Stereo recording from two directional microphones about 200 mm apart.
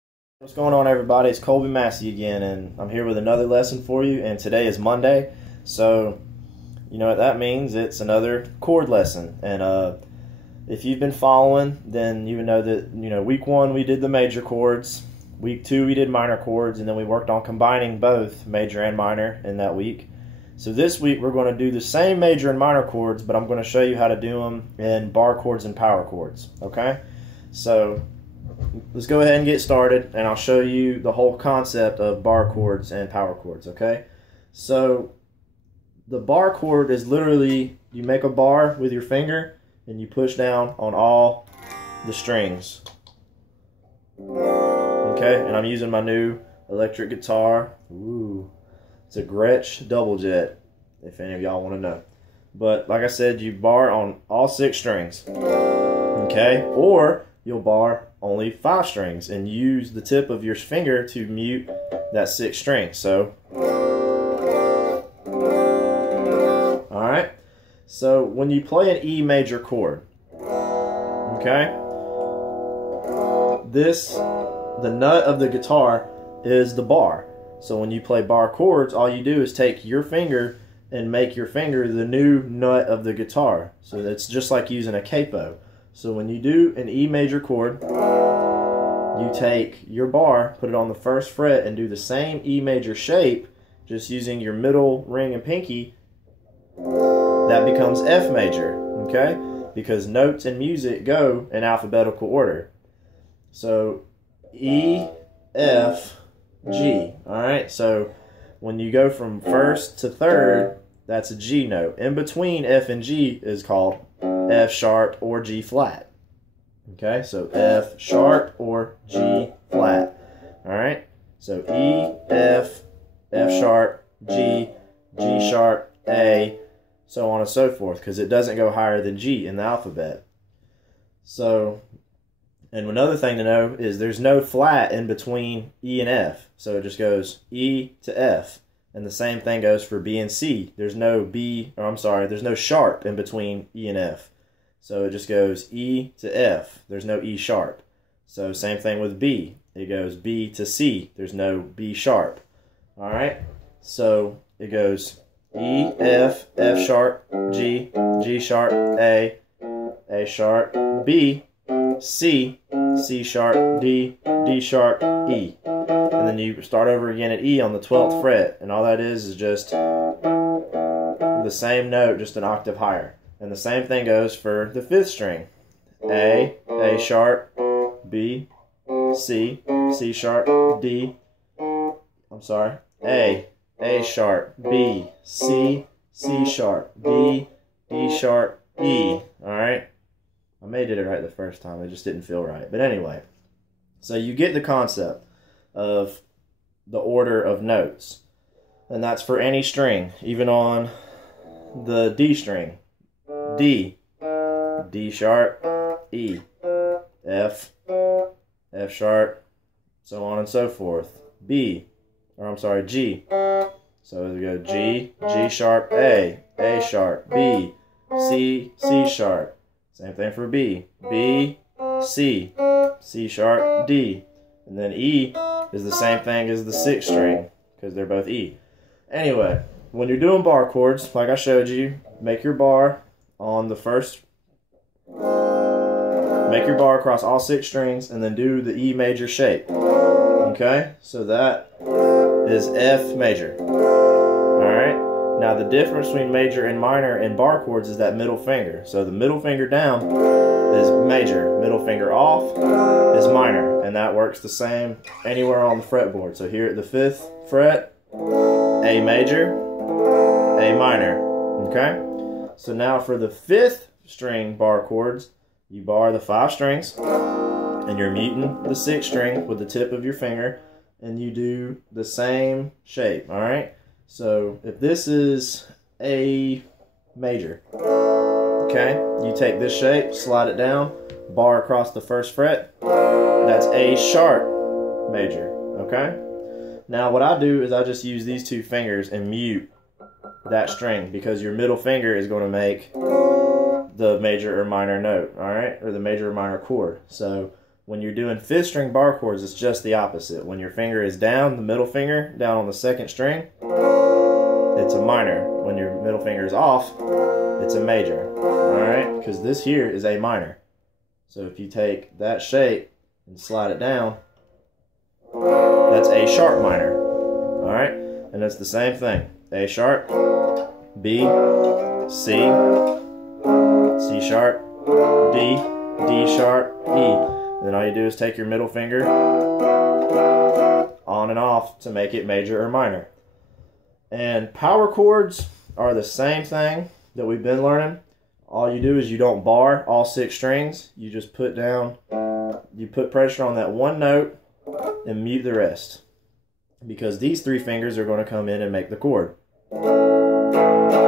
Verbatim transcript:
What's going on, everybody? It's Colby Massey again, and I'm here with another lesson for you, and today is Monday, so you know what that means. It's another chord lesson, and uh, if you've been following, then you would know that, you know, week one we did the major chords, week two we did minor chords, and then we worked on combining both major and minor in that week. So this week we're going to do the same major and minor chords, but I'm going to show you how to do them in bar chords and power chords, okay? So let's go ahead and get started, and I'll show you the whole concept of bar chords and power chords, okay? So the bar chord is literally, you make a bar with your finger and you push down on all the strings, okay? And I'm using my new electric guitar. Ooh, it's a Gretsch Double Jet, if any of y'all want to know. But like I said, you bar on all six strings, okay? Or you'll bar only five strings and use the tip of your finger to mute that sixth string. So, alright, so when you play an E major chord, okay, this, the nut of the guitar is the bar. So when you play bar chords, all you do is take your finger and make your finger the new nut of the guitar. So it's just like using a capo. So when you do an E major chord, you take your bar, put it on the first fret, and do the same E major shape, just using your middle ring and pinky. That becomes F major, okay? Because notes in music go in alphabetical order. So E, F, G, alright? So when you go from first to third, that's a G note. In between F and G is called F sharp or G flat. Okay, so F sharp or G flat. Alright, so E, F, F sharp, G, G sharp, A, so on and so forth, because it doesn't go higher than G in the alphabet. So, and another thing to know is there's no flat in between E and F, so it just goes E to F. And the same thing goes for B and C. There's no B, or I'm sorry, there's no sharp in between E and F. So it just goes E to F. There's no E sharp. So same thing with B. It goes B to C. There's no B sharp. Alright? So it goes E, F, F sharp, G, G sharp, A, A sharp, B, C, C sharp, D, D sharp, E. And then you start over again at E on the twelfth fret. And all that is is just the same note, just an octave higher. And the same thing goes for the fifth string. A, A sharp, B, C, C sharp, D, I'm sorry, A, A sharp, B, C, C sharp, D, D sharp, E, alright? I may have did it right the first time. It just didn't feel right. But anyway, so you get the concept of the order of notes. And that's for any string, even on the D string. D, D sharp, E, F, F sharp, so on and so forth. B, or I'm sorry, G. So we go G, G sharp, A, A sharp, B, C, C sharp. Same thing for B. B, C, C sharp, D. And then E is the same thing as the sixth string, because they're both E. Anyway, when you're doing bar chords, like I showed you, make your bar on the first, make your bar across all six strings, and then do the E major shape. Okay, so that is F major. Alright, now the difference between major and minor in bar chords is that middle finger. So the middle finger down is major, middle finger off is minor, and that works the same anywhere on the fretboard. So here at the fifth fret, A major, A minor. Okay? So now for the fifth string bar chords, you bar the five strings, and you're muting the sixth string with the tip of your finger, and you do the same shape. Alright? So if this is A major, okay, you take this shape, slide it down, bar across the first fret, that's A sharp major. Okay? Now what I do is I just use these two fingers and mute that string, because your middle finger is going to make the major or minor note, alright, or the major or minor chord. So when you're doing fifth string bar chords, it's just the opposite. When your finger is down, the middle finger, down on the second string, it's a minor. When your middle finger is off, it's a major, alright, because this here is A minor. So if you take that shape and slide it down, that's A sharp minor, alright, and it's the same thing. A sharp, B, C, C sharp, D, D sharp, E. Then all you do is take your middle finger on and off to make it major or minor. And power chords are the same thing that we've been learning. All you do is you don't bar all six strings. You just put down, you put pressure on that one note and mute the rest, because these three fingers are going to come in and make the chord.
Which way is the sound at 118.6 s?
25° right (ahead or behind).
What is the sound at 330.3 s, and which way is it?
Music, 25° right (ahead or behind).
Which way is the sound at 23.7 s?
35° right (ahead or behind).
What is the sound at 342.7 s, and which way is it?
Speech, 10° left (ahead or behind).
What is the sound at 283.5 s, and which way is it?
Speech, 5° left (ahead or behind).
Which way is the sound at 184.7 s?
30° right (ahead or behind).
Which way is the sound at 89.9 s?
5° left (ahead or behind).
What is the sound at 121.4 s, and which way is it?
Speech, centre (ahead or behind).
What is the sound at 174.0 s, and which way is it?
Speech, 5° left (ahead or behind).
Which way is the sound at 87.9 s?
40° right (ahead or behind).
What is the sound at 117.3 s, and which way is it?
Speech, 5° left (ahead or behind).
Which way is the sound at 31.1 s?
5° left (ahead or behind).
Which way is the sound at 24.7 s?
35° right (ahead or behind).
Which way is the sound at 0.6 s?
35° right (ahead or behind).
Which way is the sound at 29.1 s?
30° right (ahead or behind).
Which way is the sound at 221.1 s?
35° right (ahead or behind).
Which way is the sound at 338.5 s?
5° left (ahead or behind).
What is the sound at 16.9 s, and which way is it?
Speech, 35° right (ahead or behind).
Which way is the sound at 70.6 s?
60° right (ahead or behind).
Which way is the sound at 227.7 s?
Centre (ahead or behind).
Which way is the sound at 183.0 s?
35° right (ahead or behind).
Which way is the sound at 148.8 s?
Centre (ahead or behind).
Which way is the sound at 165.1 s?
35° right (ahead or behind).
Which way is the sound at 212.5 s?
Centre (ahead or behind).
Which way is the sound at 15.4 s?
35° right (ahead or behind).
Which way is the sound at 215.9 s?
40° right (ahead or behind).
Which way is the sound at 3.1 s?
5° left (ahead or behind).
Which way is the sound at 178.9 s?
30° right (ahead or behind).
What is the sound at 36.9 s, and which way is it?
Speech, 5° left (ahead or behind).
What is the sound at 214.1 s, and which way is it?
Speech, centre (ahead or behind).